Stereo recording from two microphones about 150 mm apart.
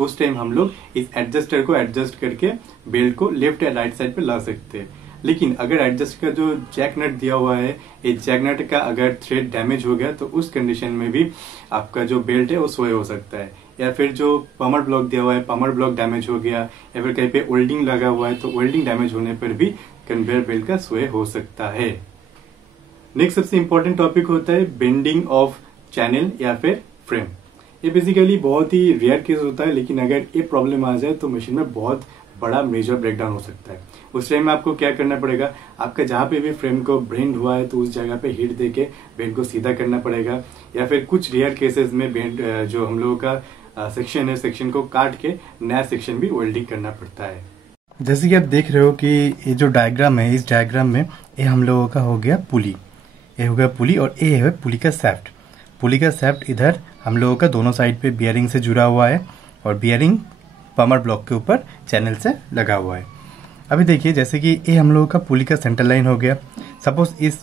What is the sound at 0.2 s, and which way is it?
Speech, 10° right (ahead or behind).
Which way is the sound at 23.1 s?
10° right (ahead or behind).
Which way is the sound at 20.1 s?
10° right (ahead or behind).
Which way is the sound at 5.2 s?
10° right (ahead or behind).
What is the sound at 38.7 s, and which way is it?
Speech, 10° right (ahead or behind).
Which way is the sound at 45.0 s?
10° right (ahead or behind).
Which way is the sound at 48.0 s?
15° left (ahead or behind).